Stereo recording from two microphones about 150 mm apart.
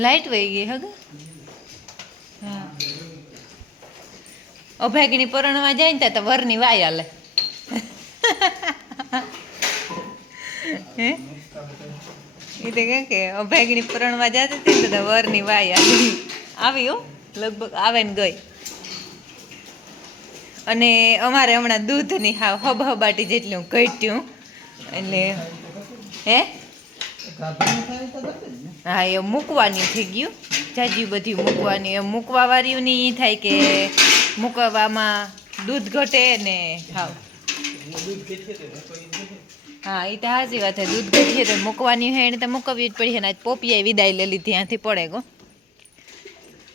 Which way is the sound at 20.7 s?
15° right (ahead or behind).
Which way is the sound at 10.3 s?
20° right (ahead or behind).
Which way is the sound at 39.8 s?
25° right (ahead or behind).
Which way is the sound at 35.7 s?
20° right (ahead or behind).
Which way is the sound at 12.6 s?
15° right (ahead or behind).